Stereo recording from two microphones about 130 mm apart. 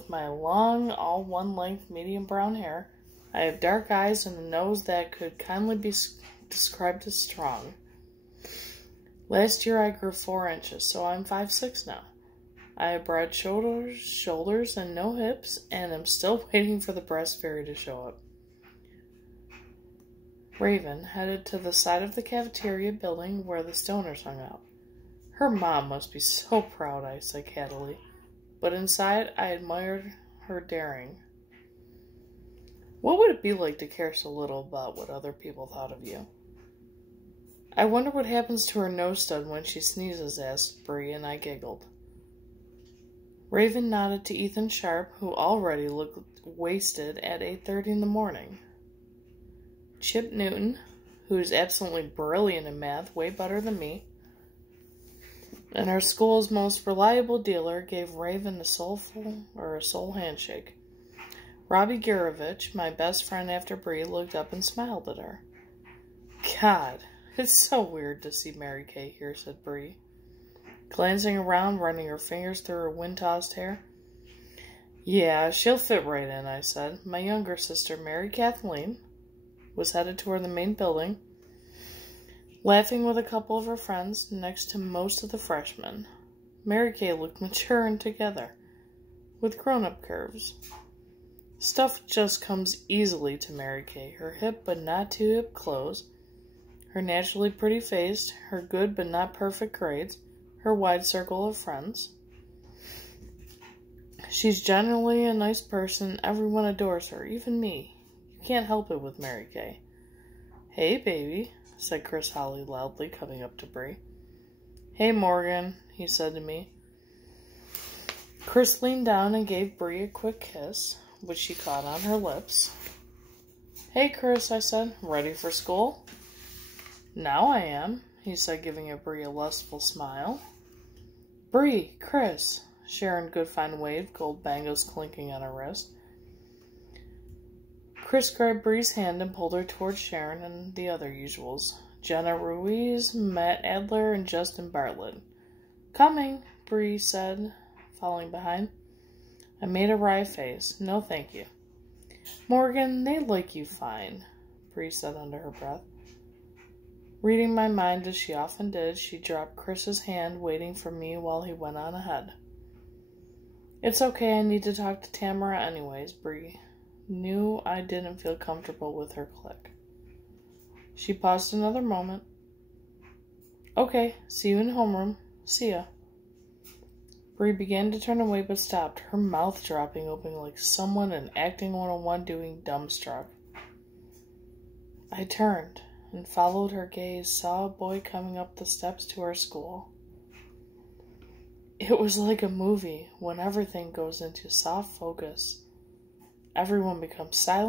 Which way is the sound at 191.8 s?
20° right (ahead or behind).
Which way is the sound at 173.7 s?
20° right (ahead or behind).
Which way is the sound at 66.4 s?
20° right (ahead or behind).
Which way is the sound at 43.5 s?
20° right (ahead or behind).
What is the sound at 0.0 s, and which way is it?
Speech, 20° right (ahead or behind).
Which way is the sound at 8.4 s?
25° right (ahead or behind).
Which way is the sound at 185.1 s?
20° right (ahead or behind).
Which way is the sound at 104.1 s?
20° right (ahead or behind).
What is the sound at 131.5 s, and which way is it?
A woman's voice, 20° right (ahead or behind).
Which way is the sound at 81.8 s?
25° right (ahead or behind).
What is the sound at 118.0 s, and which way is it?
Speech, 20° right (ahead or behind).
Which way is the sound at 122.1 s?
20° right (ahead or behind).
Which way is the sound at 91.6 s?
20° right (ahead or behind).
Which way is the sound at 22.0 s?
20° right (ahead or behind).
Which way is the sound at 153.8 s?
20° right (ahead or behind).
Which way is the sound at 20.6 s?
25° right (ahead or behind).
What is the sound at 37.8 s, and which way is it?
Speech, 20° right (ahead or behind).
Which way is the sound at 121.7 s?
5° right (ahead or behind).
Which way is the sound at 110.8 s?
20° right (ahead or behind).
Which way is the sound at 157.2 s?
20° right (ahead or behind).